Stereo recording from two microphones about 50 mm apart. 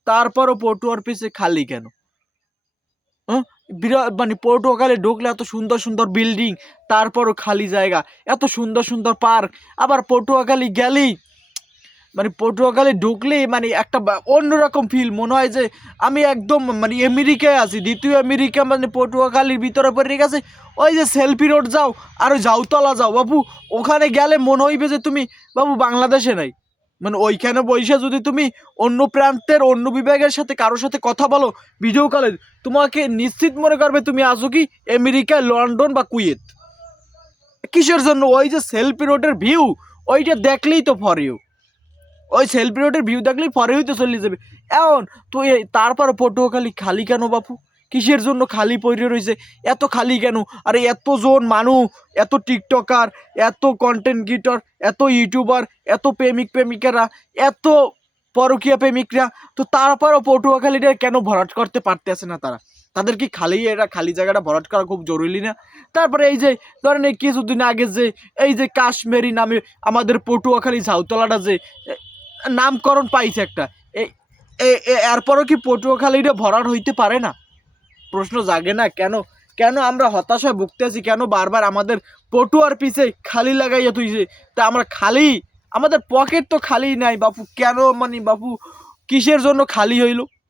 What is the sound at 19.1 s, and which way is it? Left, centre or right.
Speech, centre.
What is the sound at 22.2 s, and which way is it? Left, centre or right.
Speech, centre.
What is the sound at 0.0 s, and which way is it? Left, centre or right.
Speech, right.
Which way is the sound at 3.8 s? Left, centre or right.
Centre.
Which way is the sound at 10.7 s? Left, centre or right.
Centre.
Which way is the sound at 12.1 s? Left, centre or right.
Centre.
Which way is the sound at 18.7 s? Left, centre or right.
Centre.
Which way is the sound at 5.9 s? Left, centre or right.
Centre.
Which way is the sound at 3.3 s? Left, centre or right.
Centre.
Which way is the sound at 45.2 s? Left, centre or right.
Right.